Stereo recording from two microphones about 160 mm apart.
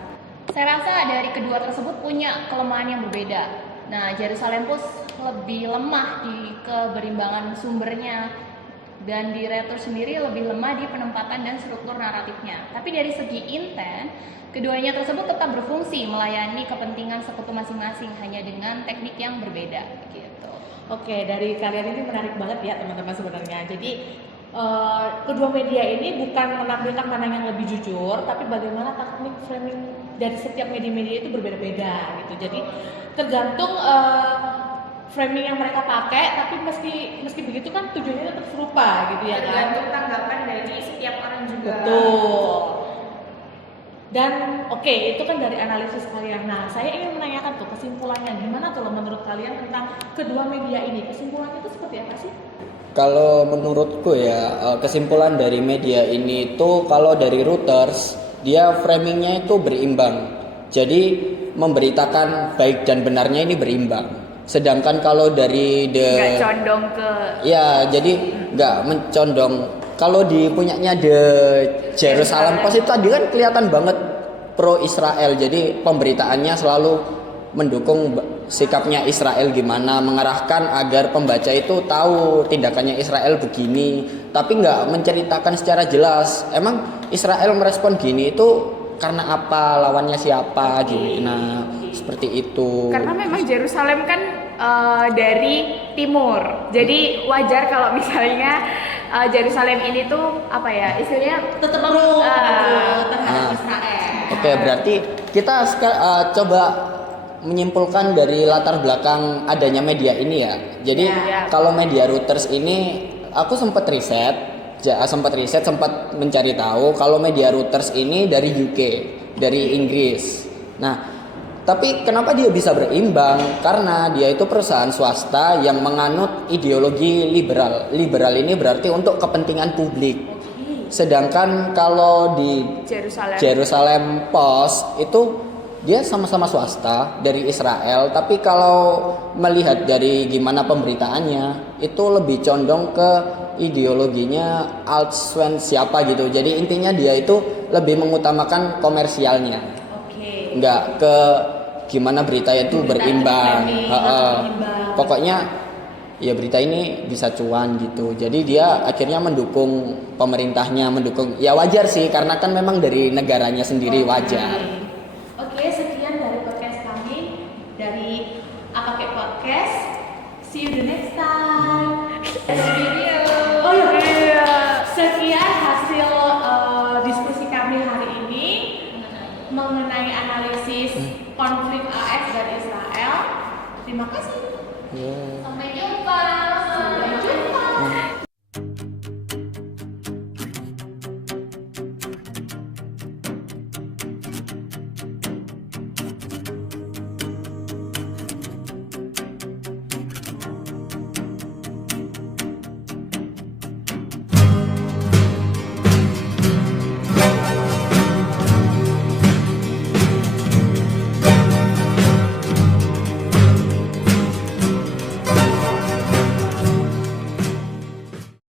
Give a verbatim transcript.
Saya rasa dari kedua tersebut punya kelemahan yang berbeda. Nah, Jerusalem Post lebih lemah di keberimbangan sumbernya, dan di Reuters sendiri lebih lemah di penempatan dan struktur naratifnya. Tapi dari segi intent, keduanya tersebut tetap berfungsi melayani kepentingan sekutu masing-masing, hanya dengan teknik yang berbeda gitu. Oke, dari kalian ini menarik banget ya teman-teman sebenarnya. Jadi uh, kedua media ini bukan menampilkan mana yang lebih jujur, tapi bagaimana teknik framing dari setiap media-media itu berbeda-beda gitu. Jadi tergantung uh, framing yang mereka pakai, tapi meski meski begitu kan tujuannya tetap serupa gitu ya kan. Tergantung tanggapan dari setiap orang juga. Betul. Dan oke, okay, itu kan dari analisis kalian. Nah, saya ingin menanyakan tuh kesimpulannya gimana tuh menurut kalian tentang kedua media ini? Kesimpulannya itu seperti apa sih? Kalau menurutku ya, kesimpulan dari media ini tuh kalau dari Reuters, dia framingnya itu berimbang. Jadi memberitakan baik dan benarnya ini berimbang. Sedangkan kalau dari the nggak condong ke ya jadi nggak mencondong. Kalau di punyanya the Jerusalem Post itu tadi kan kelihatan banget pro Israel, jadi pemberitaannya selalu mendukung sikapnya Israel gimana, mengarahkan agar pembaca itu tahu tindakannya Israel begini, tapi nggak menceritakan secara jelas emang Israel merespon gini itu karena apa, lawannya siapa gitu. Nah seperti itu. Karena memang Jerusalem kan uh, dari timur, jadi wajar kalau misalnya uh, Jerusalem ini tuh apa ya istilahnya tetap pro uh, terhadap uh, Israel. Oke, okay, berarti kita uh, coba menyimpulkan dari latar belakang adanya media ini ya. Jadi ya, ya. Kalau media Reuters ini aku sempat riset, sempat riset sempat mencari tahu kalau media Reuters ini dari U K, dari Inggris. Nah, tapi kenapa dia bisa berimbang? Karena dia itu perusahaan swasta yang menganut ideologi liberal. Liberal ini berarti untuk kepentingan publik. Sedangkan kalau di Jerusalem, Jerusalem Post itu dia sama-sama swasta dari Israel, tapi kalau melihat dari gimana pemberitaannya itu lebih condong ke ideologinya Alt-Sven siapa gitu. Jadi intinya dia itu lebih mengutamakan komersialnya. Oke. Enggak ke gimana berita itu berita berimbang. Heeh. Pokoknya ya berita ini bisa cuan gitu. Jadi dia akhirnya mendukung pemerintahnya, mendukung. Ya wajar sih karena kan memang dari negaranya sendiri, wajar. Oke, sekian dari podcast kami dari A K P Podcast. See you the next time. Video. Oh iya. Sekian hasil uh, diskusi kami hari ini mengenai analisis hmm. konflik A S dan Israel. Terima kasih. Yeah. Sampai jumpa. Sampai jumpa. Hmm.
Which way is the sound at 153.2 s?
30° right (ahead or behind).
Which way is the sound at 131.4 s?
25° right (ahead or behind).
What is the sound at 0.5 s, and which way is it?
A woman's voice, 60° right (ahead or behind).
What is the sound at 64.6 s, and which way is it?
A man's voice, 30° right (ahead or behind).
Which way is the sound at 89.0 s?
25° right (ahead or behind).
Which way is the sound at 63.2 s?
Centre (ahead or behind).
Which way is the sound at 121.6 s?
25° right (ahead or behind).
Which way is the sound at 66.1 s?
5° right (ahead or behind).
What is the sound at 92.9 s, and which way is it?
A woman's voice, 5° right (ahead or behind).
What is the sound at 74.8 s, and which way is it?
A man's voice, 25° right (ahead or behind).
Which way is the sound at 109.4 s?
25° right (ahead or behind).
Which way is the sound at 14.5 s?
60° right (ahead or behind).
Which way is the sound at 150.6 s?
25° right (ahead or behind).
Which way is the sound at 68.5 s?
30° right (ahead or behind).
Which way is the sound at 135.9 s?
25° right (ahead or behind).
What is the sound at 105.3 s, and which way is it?
A man's voice, 20° right (ahead or behind).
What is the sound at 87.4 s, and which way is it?
A man's voice, 20° right (ahead or behind).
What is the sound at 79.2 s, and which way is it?
A man's voice, 25° right (ahead or behind).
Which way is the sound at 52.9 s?
35° right (ahead or behind).